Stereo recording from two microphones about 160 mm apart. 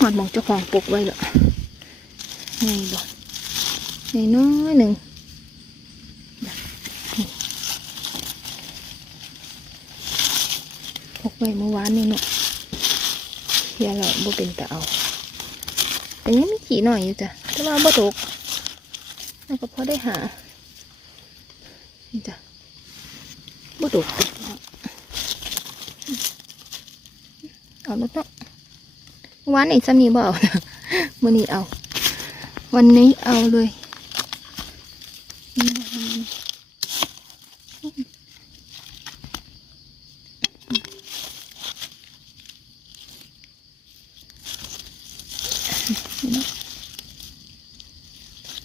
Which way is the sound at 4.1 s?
Centre (ahead or behind).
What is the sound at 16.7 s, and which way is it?
Speech, centre (ahead or behind).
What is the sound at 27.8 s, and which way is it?
Speech, 5° left (ahead or behind).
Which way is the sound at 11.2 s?
15° right (ahead or behind).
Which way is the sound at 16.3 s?
20° right (ahead or behind).